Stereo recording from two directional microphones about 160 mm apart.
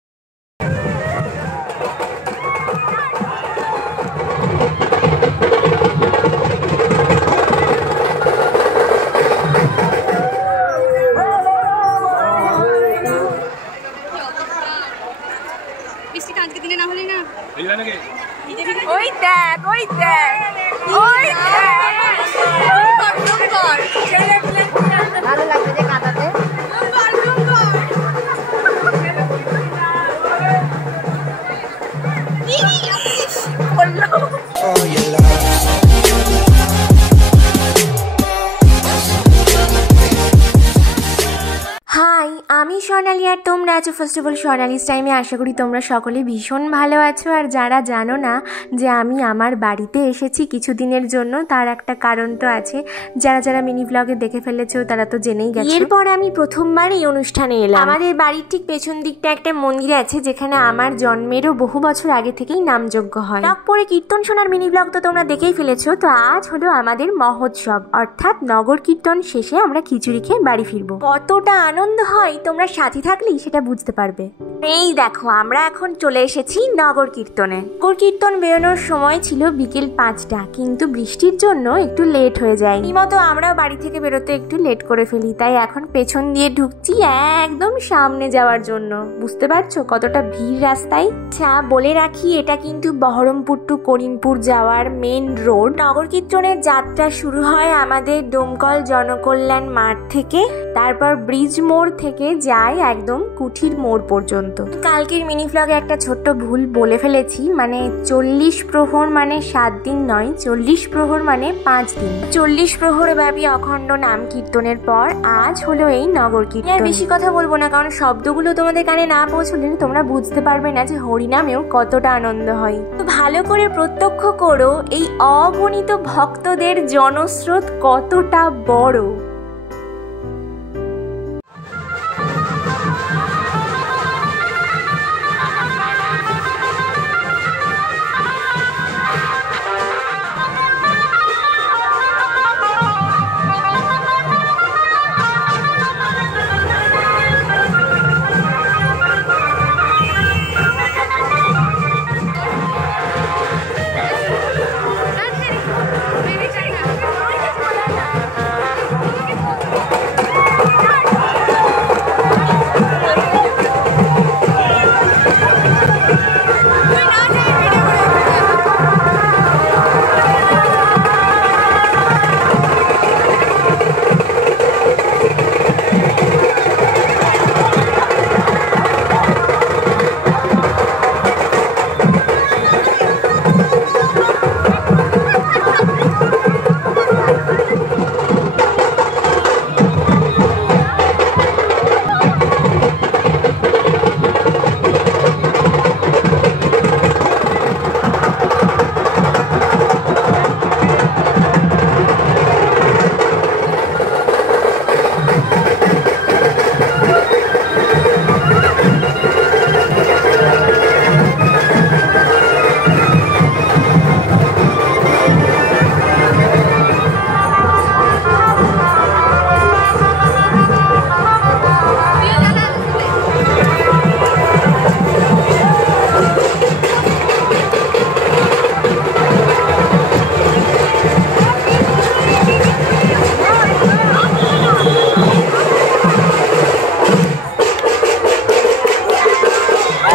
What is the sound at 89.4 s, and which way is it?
A woman's voice, 30° left (ahead or behind).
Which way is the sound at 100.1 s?
40° left (ahead or behind).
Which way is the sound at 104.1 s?
30° left (ahead or behind).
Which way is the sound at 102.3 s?
20° left (ahead or behind).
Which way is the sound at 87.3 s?
30° left (ahead or behind).